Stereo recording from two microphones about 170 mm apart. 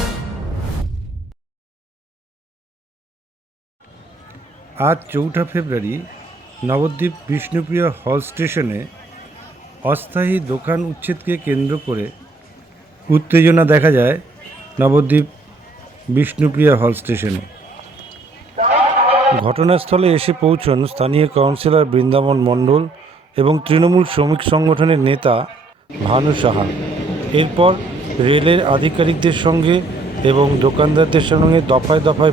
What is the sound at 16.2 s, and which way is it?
Speech, 10° right (ahead or behind).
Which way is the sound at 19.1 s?
35° right (ahead or behind).